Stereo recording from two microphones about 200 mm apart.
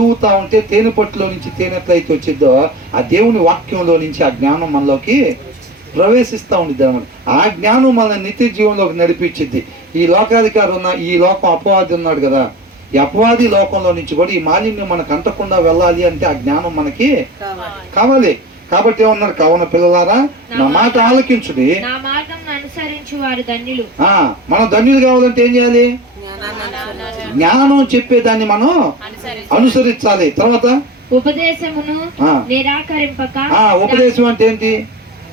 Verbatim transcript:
చదువుతా ఉంటే తేనె పట్టులో నుంచి తేనె ఎట్లయితే వచ్చిందో ఆ దేవుని వాక్యంలో నుంచి ఆ జ్ఞానం మనలోకి ప్రవేశిస్తూ ఉండిద్ది అనమాట. ఆ జ్ఞానం మన నిత్య జీవంలోకి నడిపించిద్ది. ఈ లోకాధికారి ఉన్న ఈ లోకం అపవాది ఉన్నాడు కదా, ఈ అపవాది లోకంలో నుంచి కూడా ఈ మాలిన్యం మనకు అంటకుండా వెళ్ళాలి అంటే ఆ జ్ఞానం మనకి కావాలి. కాబట్టి ఏమన్నాడు, కావున పిల్లలారా నా మాట ఆలకించుడి, మనం ధన్యులు కావాలంటే ఏం చేయాలి, జ్ఞానం చెప్పేదాన్ని మనం అనుసరించాలి. తర్వాత ఉపదేశమును నిరాకరింపక, ఉపదేశం అంటే ఏంటి,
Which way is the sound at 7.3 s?
40° right (ahead or behind).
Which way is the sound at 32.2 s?
45° right (ahead or behind).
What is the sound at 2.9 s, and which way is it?
Speech, 45° right (ahead or behind).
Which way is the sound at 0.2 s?
40° right (ahead or behind).